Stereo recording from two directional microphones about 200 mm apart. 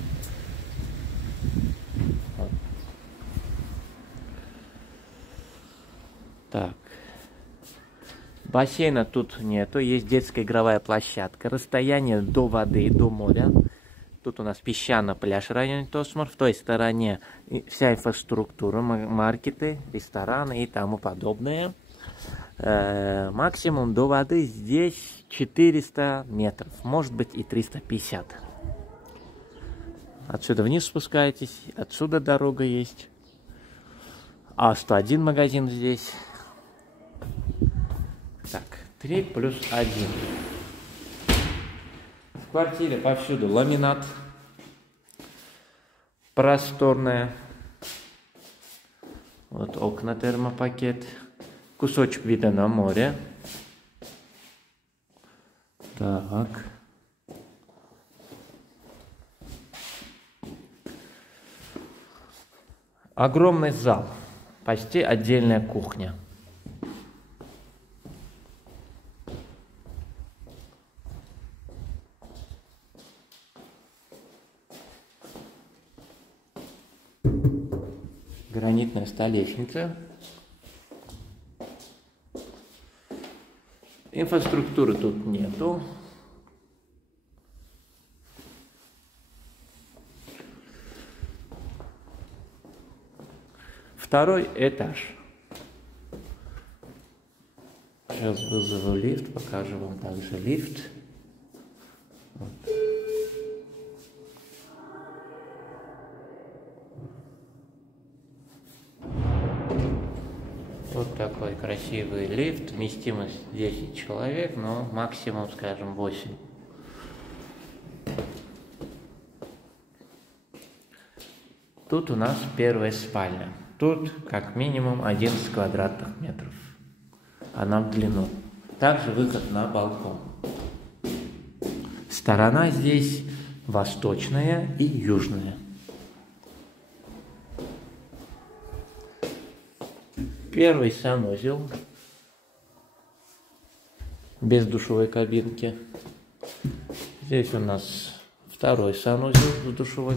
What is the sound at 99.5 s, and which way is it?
Speech, 5° left (ahead or behind).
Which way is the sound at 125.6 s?
10° right (ahead or behind).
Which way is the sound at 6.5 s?
Centre (ahead or behind).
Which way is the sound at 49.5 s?
5° left (ahead or behind).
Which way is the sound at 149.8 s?
20° left (ahead or behind).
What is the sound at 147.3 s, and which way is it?
Speech, 15° left (ahead or behind).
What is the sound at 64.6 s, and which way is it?
A man's voice, 5° left (ahead or behind).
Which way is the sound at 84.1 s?
10° right (ahead or behind).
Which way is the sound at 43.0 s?
35° left (ahead or behind).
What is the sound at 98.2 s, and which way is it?
Speech, 25° left (ahead or behind).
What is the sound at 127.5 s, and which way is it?
A man's voice, 5° right (ahead or behind).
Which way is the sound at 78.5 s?
20° left (ahead or behind).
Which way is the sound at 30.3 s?
15° left (ahead or behind).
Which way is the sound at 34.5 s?
10° left (ahead or behind).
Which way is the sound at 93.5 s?
10° left (ahead or behind).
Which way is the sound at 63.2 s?
5° left (ahead or behind).